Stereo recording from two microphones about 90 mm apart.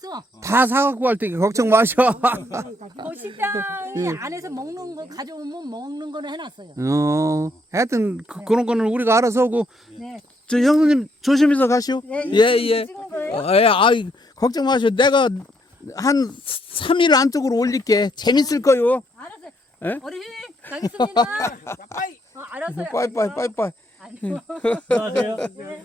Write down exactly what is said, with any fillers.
다 사갖고 갈 테니까 걱정 마셔. 그 식당에 안에서 먹는 거 가져오면 먹는 거는 해놨어요. 어, 하여튼 그, 네. 그런 거는 우리가 알아서 하고. 네. 저 형수님 조심해서 가시오. 네, 예, 예. 찍는 거예요? 어, 예, 아이 걱정 마시오. 내가 한 삼 일 안쪽으로 올릴게. 재밌을 거요. 알았어요. 예? 어르신 가겠습니다. 빠이. 어, 알았어요. 빠이 빠이 빠이 빠이. 안녕하세요.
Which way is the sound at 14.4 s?
45° left (ahead or behind).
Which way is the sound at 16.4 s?
80° left.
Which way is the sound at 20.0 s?
Centre (ahead or behind).